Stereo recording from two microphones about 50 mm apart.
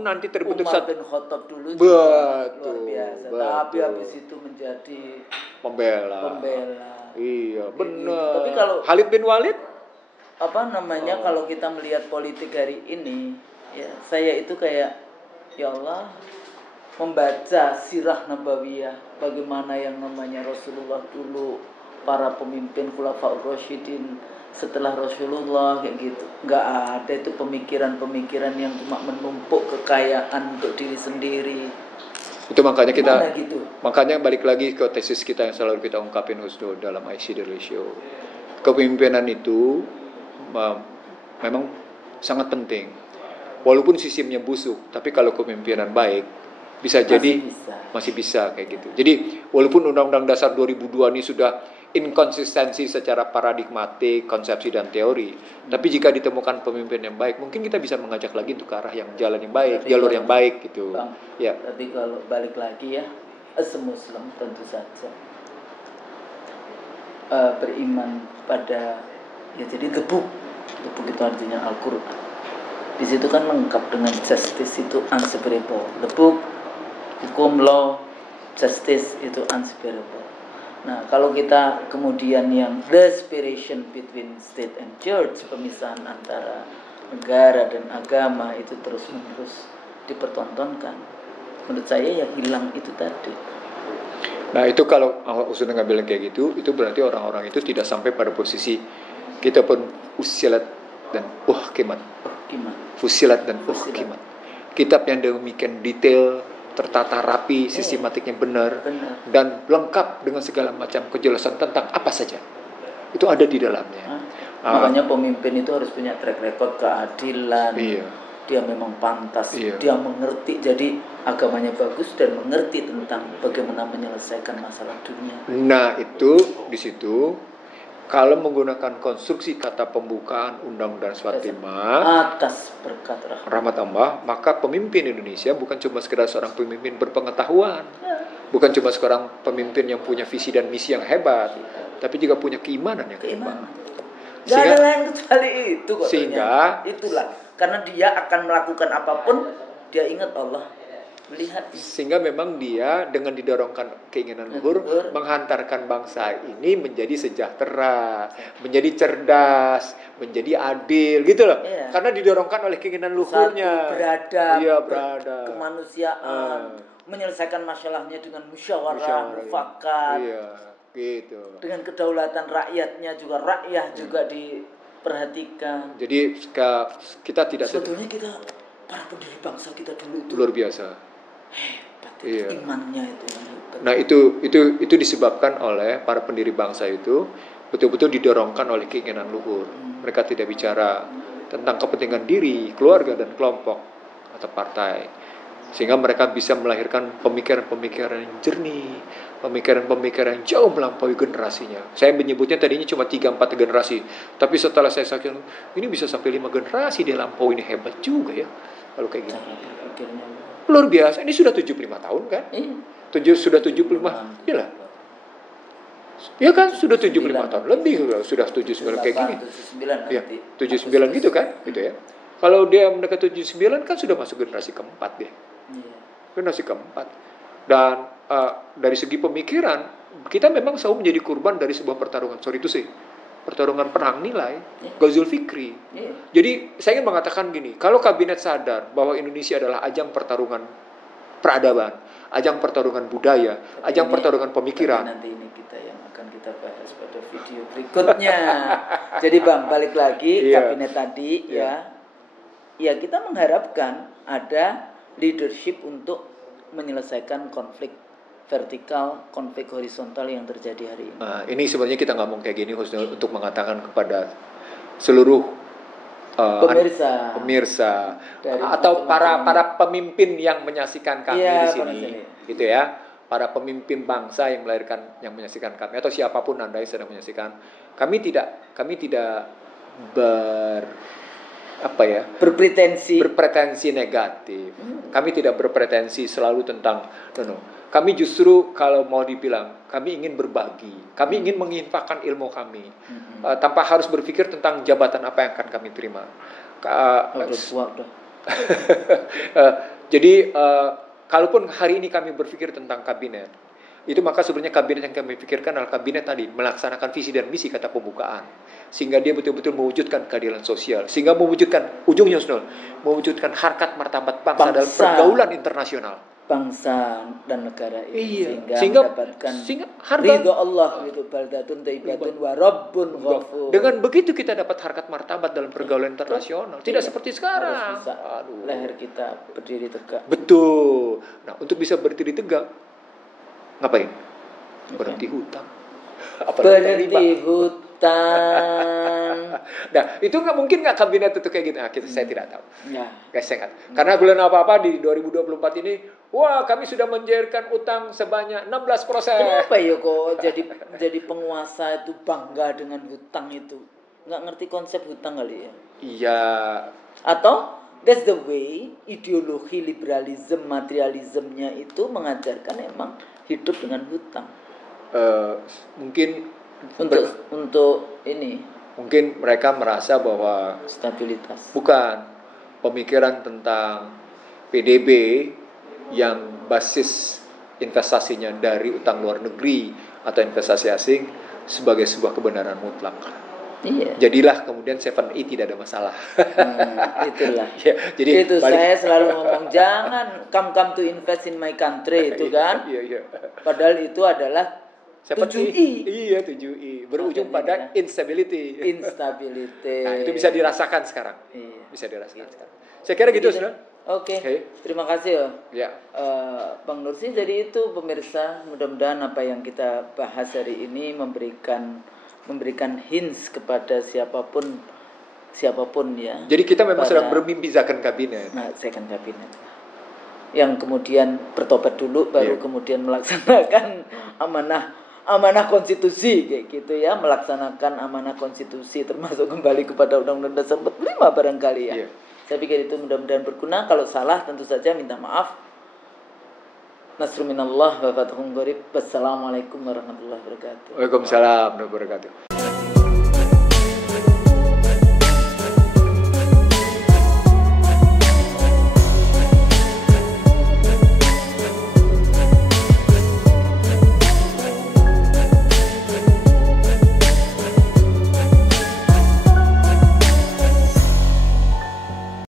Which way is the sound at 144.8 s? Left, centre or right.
Left.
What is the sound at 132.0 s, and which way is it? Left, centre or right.
Speech, left.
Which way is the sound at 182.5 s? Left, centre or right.
Left.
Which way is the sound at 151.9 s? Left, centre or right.
Centre.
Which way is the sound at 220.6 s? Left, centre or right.
Right.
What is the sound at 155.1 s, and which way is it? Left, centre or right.
A man's voice, centre.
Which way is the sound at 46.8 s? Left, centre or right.
Right.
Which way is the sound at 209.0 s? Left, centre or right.
Right.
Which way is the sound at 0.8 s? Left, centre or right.
Left.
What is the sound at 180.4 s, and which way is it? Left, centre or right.
Speech, right.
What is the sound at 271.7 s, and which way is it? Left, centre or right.
Speech, right.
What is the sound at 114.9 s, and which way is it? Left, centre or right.
A man's voice, left.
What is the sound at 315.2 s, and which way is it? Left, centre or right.
Speech, right.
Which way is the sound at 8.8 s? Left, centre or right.
Right.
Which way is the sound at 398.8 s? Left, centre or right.
Left.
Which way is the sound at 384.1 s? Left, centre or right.
Right.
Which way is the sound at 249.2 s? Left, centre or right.
Left.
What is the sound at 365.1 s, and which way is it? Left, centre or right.
A woman's voice, right.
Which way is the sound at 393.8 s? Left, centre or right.
Left.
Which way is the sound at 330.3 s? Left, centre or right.
Right.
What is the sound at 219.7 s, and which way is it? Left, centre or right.
A man's voice, left.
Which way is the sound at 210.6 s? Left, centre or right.
Right.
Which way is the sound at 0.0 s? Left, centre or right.
Right.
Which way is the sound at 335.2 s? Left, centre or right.
Right.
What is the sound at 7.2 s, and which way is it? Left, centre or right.
Speech, right.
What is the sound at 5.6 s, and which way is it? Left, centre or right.
Speech, centre.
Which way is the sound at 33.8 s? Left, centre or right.
Right.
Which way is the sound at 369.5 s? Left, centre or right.
Right.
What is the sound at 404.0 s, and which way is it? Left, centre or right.
Speech, left.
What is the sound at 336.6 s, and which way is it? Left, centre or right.
Speech, left.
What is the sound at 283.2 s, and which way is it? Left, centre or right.
Speech, right.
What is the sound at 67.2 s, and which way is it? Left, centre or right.
Speech, left.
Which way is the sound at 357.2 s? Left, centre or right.
Left.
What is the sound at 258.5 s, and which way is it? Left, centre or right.
Speech, left.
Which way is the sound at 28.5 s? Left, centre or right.
Right.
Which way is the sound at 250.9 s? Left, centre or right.
Left.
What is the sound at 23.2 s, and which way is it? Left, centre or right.
Speech, left.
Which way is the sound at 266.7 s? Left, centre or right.
Left.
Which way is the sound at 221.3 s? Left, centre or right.
Centre.